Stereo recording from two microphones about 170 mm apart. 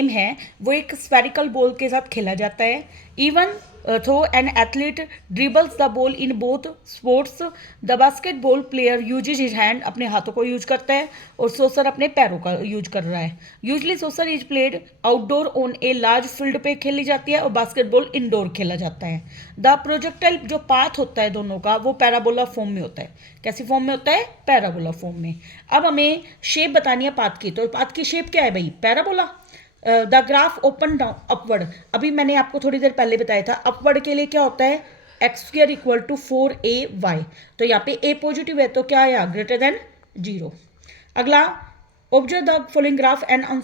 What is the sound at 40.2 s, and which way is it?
A woman's voice, 90° right.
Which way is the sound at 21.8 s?
60° right (ahead or behind).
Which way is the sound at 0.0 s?
50° right (ahead or behind).